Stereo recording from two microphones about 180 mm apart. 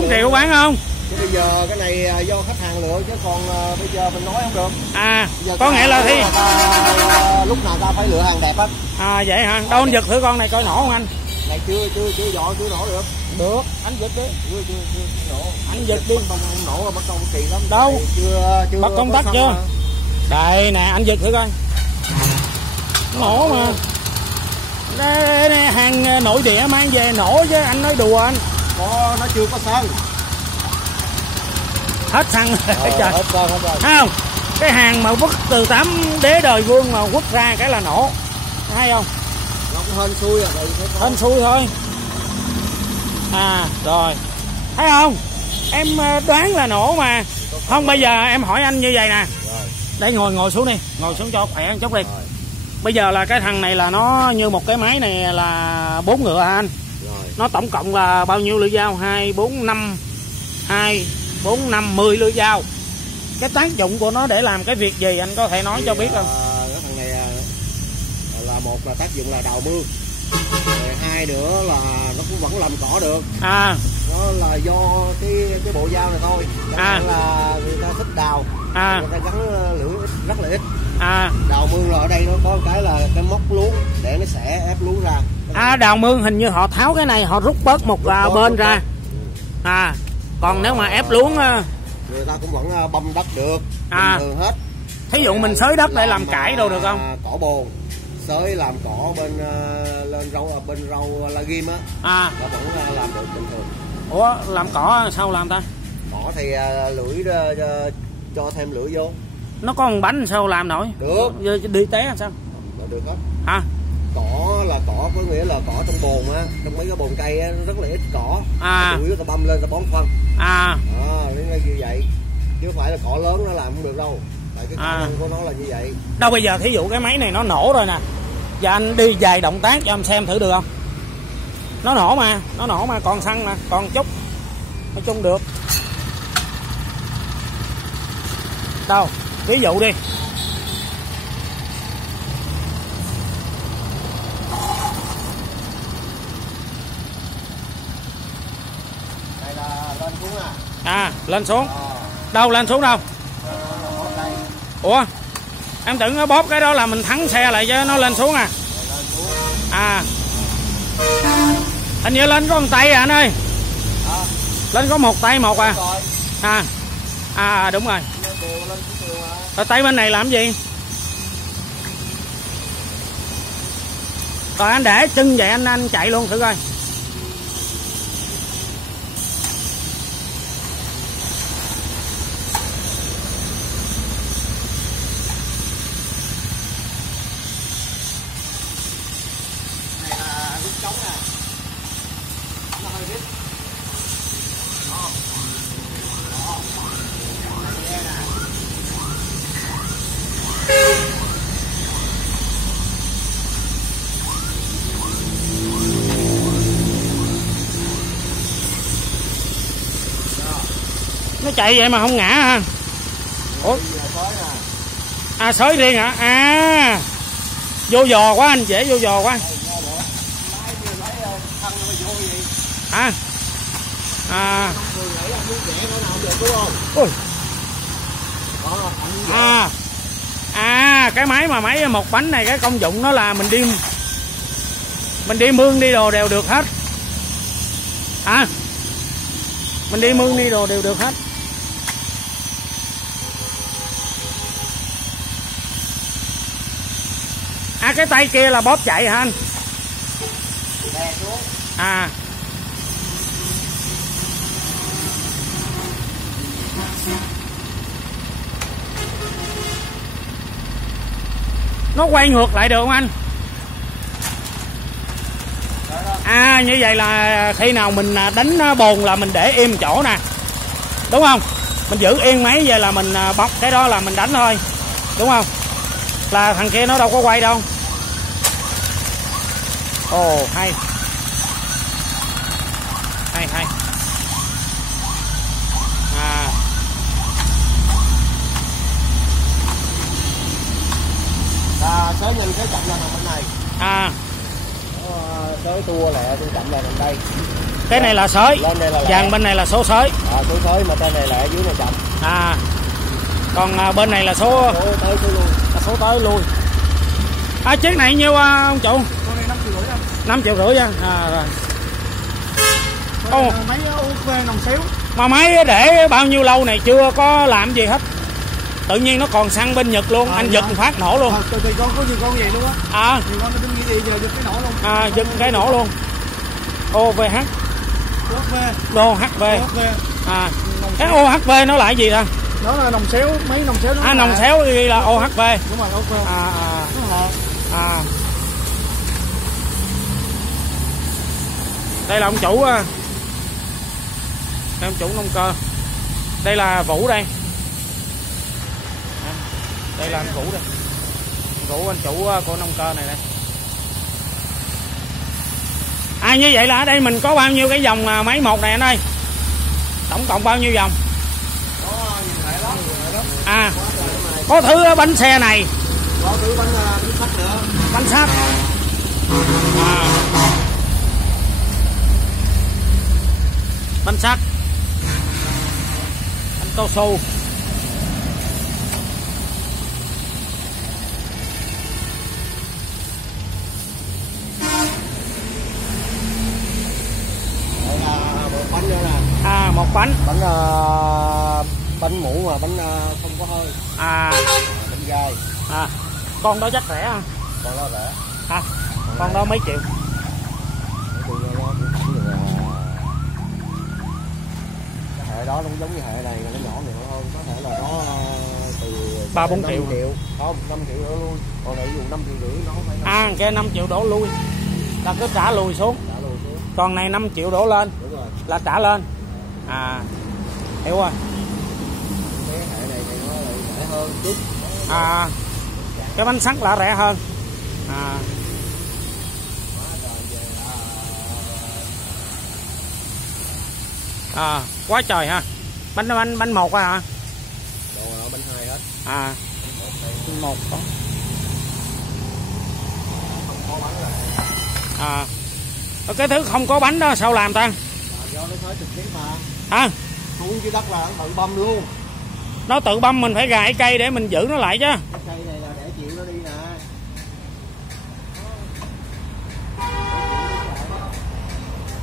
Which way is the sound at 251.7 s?
5° left (ahead or behind).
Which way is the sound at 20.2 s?
30° right (ahead or behind).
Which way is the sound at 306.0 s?
20° left (ahead or behind).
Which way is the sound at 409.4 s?
5° right (ahead or behind).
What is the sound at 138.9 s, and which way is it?
Speech, 20° right (ahead or behind).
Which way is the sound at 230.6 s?
5° left (ahead or behind).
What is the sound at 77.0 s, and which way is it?
Speech, 55° right (ahead or behind).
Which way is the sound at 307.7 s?
5° left (ahead or behind).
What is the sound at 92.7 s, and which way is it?
Speech, 50° right (ahead or behind).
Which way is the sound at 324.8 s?
10° left (ahead or behind).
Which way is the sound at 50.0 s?
25° right (ahead or behind).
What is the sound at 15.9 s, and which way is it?
Speech, 25° right (ahead or behind).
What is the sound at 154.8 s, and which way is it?
Speech, 5° left (ahead or behind).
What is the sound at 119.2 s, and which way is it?
Speech, 55° right (ahead or behind).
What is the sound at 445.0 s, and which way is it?
Speech, centre (ahead or behind).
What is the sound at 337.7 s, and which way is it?
Speech, 15° left (ahead or behind).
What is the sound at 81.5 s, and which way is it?
Speech, 50° right (ahead or behind).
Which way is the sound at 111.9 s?
20° right (ahead or behind).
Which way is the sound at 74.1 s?
55° right (ahead or behind).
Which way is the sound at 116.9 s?
55° right (ahead or behind).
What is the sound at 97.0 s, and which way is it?
Speech, 60° right (ahead or behind).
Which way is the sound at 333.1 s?
30° right (ahead or behind).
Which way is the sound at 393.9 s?
15° right (ahead or behind).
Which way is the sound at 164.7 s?
10° left (ahead or behind).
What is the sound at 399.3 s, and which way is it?
Speech, 10° right (ahead or behind).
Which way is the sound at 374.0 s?
Centre (ahead or behind).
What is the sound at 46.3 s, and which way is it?
Speech, 15° right (ahead or behind).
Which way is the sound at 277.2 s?
10° left (ahead or behind).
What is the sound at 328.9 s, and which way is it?
Speech, 10° left (ahead or behind).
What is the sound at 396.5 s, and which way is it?
A man's voice, 30° right (ahead or behind).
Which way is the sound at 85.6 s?
5° left (ahead or behind).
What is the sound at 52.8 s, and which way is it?
Speech, 5° right (ahead or behind).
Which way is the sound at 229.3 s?
15° left (ahead or behind).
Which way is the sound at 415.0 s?
25° right (ahead or behind).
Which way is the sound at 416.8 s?
15° right (ahead or behind).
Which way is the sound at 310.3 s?
20° left (ahead or behind).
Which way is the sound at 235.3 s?
10° left (ahead or behind).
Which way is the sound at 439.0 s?
10° left (ahead or behind).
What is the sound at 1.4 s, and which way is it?
Speech, 50° right (ahead or behind).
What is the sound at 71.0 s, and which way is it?
Speech, 55° right (ahead or behind).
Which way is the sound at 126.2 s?
10° right (ahead or behind).